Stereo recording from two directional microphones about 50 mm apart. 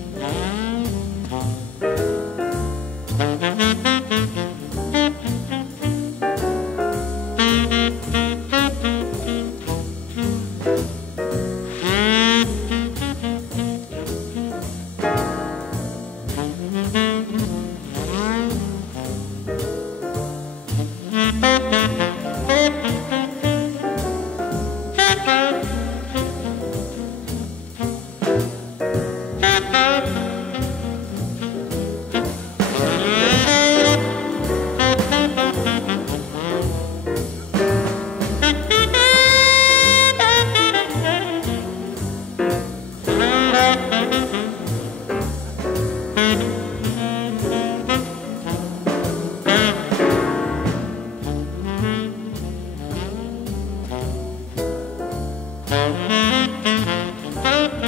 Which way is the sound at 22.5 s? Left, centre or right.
Left.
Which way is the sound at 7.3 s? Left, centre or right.
Left.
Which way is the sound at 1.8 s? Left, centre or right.
Centre.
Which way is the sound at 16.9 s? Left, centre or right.
Left.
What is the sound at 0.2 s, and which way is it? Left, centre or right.
Music, left.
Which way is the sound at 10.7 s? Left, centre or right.
Centre.